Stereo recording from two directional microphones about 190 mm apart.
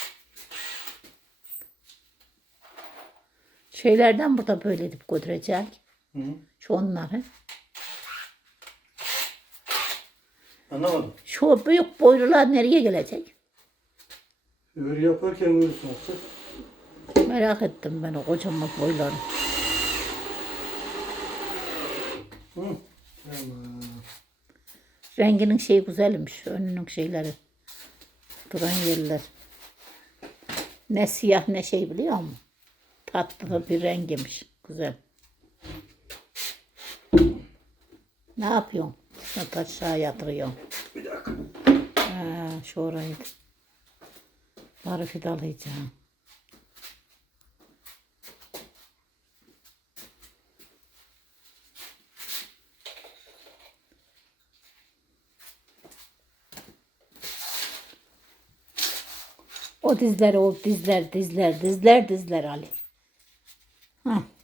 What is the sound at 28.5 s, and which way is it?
Speech, 5° right (ahead or behind).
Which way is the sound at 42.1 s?
10° right (ahead or behind).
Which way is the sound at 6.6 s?
10° right (ahead or behind).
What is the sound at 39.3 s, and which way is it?
Speech, 15° right (ahead or behind).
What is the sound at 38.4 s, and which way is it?
Speech, 25° right (ahead or behind).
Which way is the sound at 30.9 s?
15° right (ahead or behind).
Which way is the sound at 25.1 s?
10° right (ahead or behind).